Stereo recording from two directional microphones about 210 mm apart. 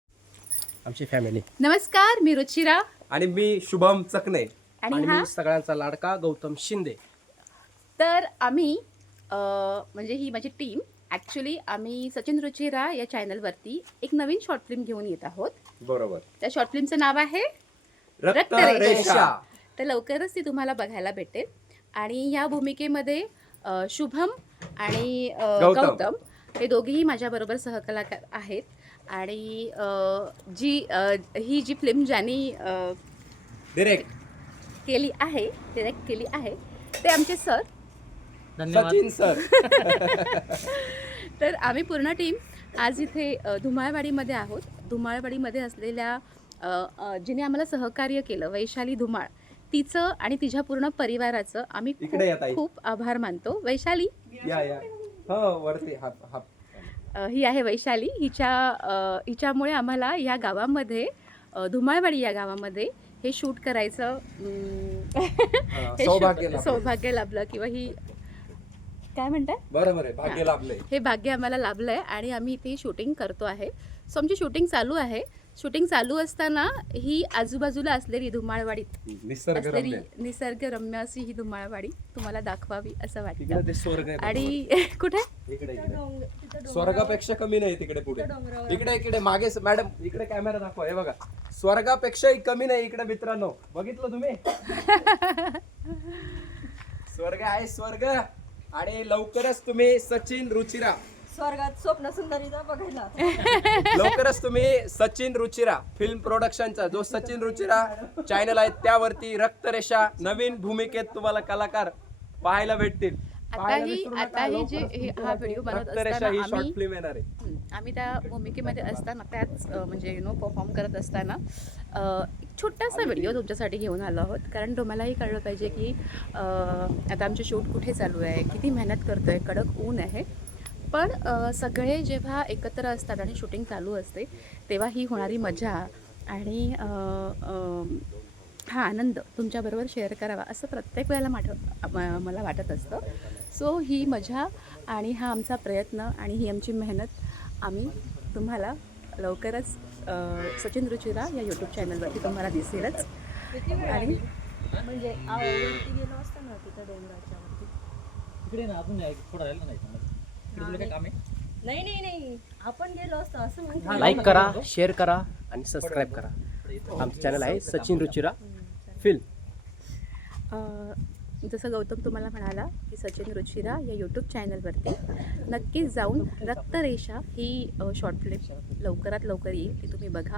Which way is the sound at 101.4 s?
Centre (ahead or behind).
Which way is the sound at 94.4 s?
20° right (ahead or behind).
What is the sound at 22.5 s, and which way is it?
Speech, centre (ahead or behind).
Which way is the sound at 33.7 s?
40° left (ahead or behind).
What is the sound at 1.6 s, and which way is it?
Speech, centre (ahead or behind).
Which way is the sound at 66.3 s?
15° left (ahead or behind).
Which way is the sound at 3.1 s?
10° right (ahead or behind).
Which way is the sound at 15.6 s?
15° right (ahead or behind).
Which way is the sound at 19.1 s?
15° left (ahead or behind).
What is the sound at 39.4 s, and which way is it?
A woman's voice, 15° left (ahead or behind).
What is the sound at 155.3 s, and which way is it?
Speech, 50° left (ahead or behind).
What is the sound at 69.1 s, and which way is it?
Speech, 10° left (ahead or behind).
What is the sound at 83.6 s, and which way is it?
Speech, 55° left (ahead or behind).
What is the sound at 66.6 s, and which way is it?
A woman's voice, 5° left (ahead or behind).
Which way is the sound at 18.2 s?
10° right (ahead or behind).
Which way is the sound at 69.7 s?
40° left (ahead or behind).